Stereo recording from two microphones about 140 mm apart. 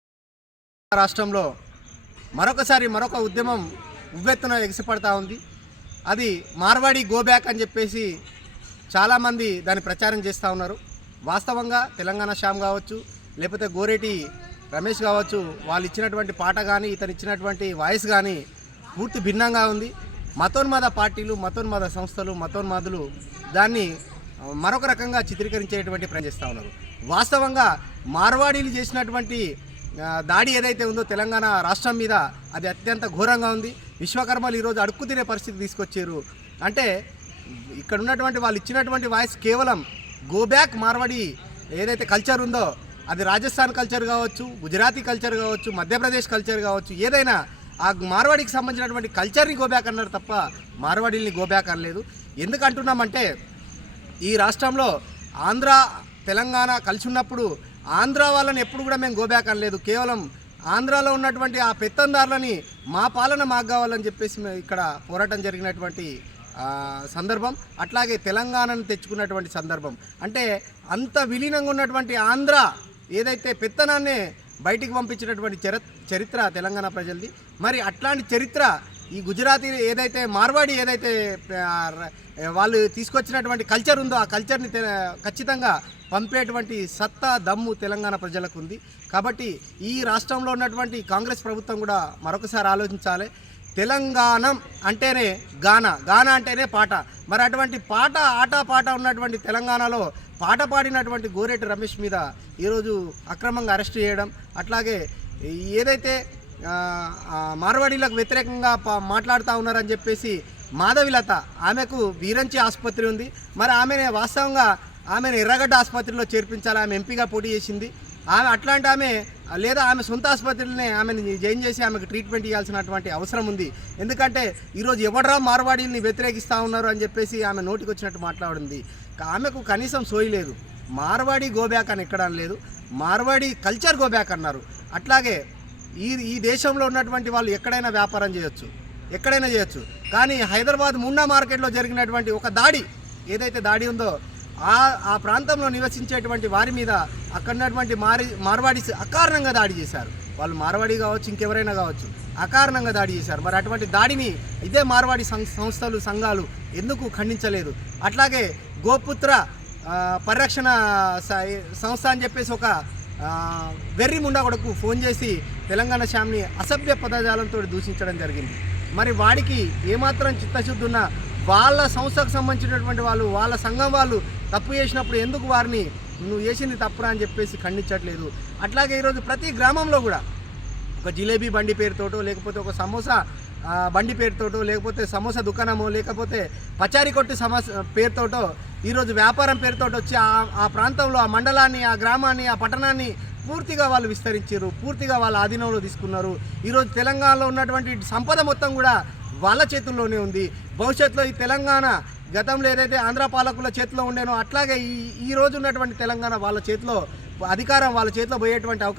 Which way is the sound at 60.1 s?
10° right (ahead or behind).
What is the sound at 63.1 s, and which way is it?
A man's voice, 15° right (ahead or behind).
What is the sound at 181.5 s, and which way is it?
Speech, 15° right (ahead or behind).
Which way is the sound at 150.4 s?
15° right (ahead or behind).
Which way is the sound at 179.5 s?
45° right (ahead or behind).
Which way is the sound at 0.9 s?
45° right (ahead or behind).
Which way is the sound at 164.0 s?
45° right (ahead or behind).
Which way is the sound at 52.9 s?
45° right (ahead or behind).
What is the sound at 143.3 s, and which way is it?
Speech, 50° right (ahead or behind).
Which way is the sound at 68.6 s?
45° right (ahead or behind).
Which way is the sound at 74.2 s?
15° right (ahead or behind).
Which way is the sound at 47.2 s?
10° right (ahead or behind).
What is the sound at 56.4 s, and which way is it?
Speech, 40° right (ahead or behind).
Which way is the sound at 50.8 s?
45° right (ahead or behind).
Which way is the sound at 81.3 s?
10° right (ahead or behind).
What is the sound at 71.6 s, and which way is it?
A man's voice, 10° right (ahead or behind).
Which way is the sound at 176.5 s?
15° right (ahead or behind).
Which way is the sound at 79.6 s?
15° right (ahead or behind).